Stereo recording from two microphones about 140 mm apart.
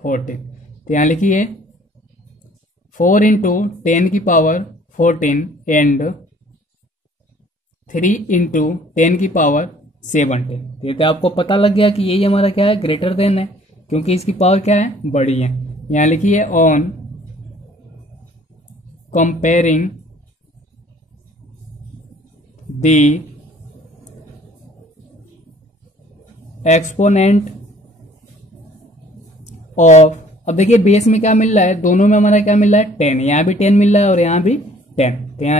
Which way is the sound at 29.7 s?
60° left (ahead or behind).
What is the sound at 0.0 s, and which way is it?
Speech, 70° left (ahead or behind).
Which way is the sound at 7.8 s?
65° left (ahead or behind).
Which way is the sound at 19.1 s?
65° left (ahead or behind).